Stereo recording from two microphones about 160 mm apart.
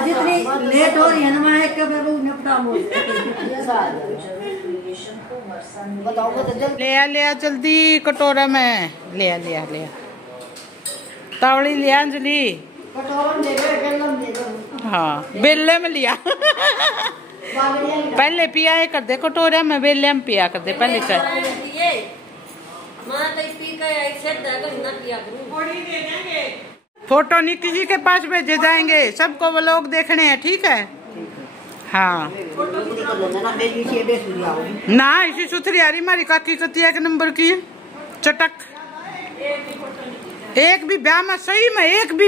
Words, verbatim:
जितनी लेट हो रही है ना मैं एक बार निपटा लो। बताओ तो ले आ ले आ जल्दी कटोरा में ले आ ले आ ले आ तावड़ी ले अंजलि कटोरा में दे बेलन दे। हाँ बेले में लिया पहले पिया कर दे कटोरे में बेले में पिया कर दे पहले चाय फोटो निकी जी के पास भेजे जाएंगे सबको वो लोग देखने हैं ठीक है। हाँ ना इसी सुथरी आ रही हमारी काकी कतिया के नंबर की चटक एक भी ब्याह में सही में एक भी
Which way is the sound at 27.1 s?
10° left (ahead or behind).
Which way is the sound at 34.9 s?
15° left (ahead or behind).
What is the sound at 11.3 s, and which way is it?
A woman's voice, 15° left (ahead or behind).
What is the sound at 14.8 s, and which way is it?
A woman's voice, 10° left (ahead or behind).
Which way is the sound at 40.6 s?
20° left (ahead or behind).